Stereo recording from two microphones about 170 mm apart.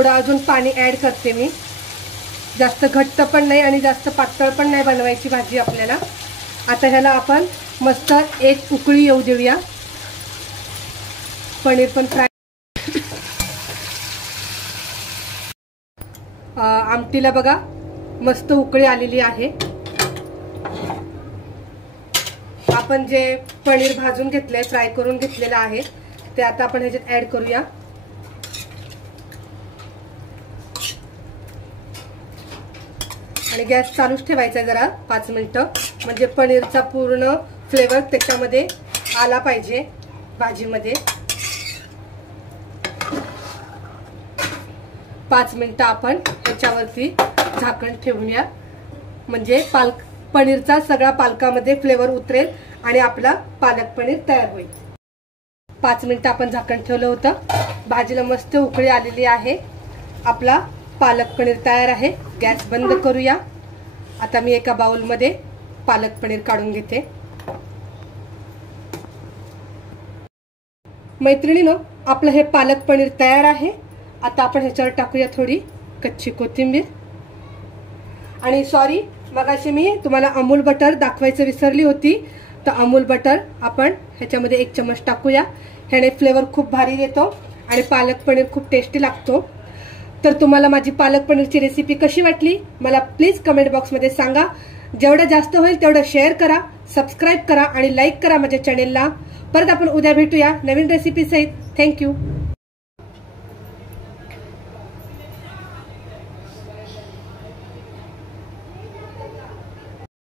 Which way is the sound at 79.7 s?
65° right (ahead or behind).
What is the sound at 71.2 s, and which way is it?
A woman's voice, 50° right (ahead or behind).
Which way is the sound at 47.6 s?
75° right (ahead or behind).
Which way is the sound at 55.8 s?
65° right (ahead or behind).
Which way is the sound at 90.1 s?
55° right (ahead or behind).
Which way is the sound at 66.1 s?
60° right (ahead or behind).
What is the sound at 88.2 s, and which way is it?
A woman's voice, 60° right (ahead or behind).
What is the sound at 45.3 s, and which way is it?
A woman's voice, 75° right (ahead or behind).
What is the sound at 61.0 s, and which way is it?
A woman's voice, 65° right (ahead or behind).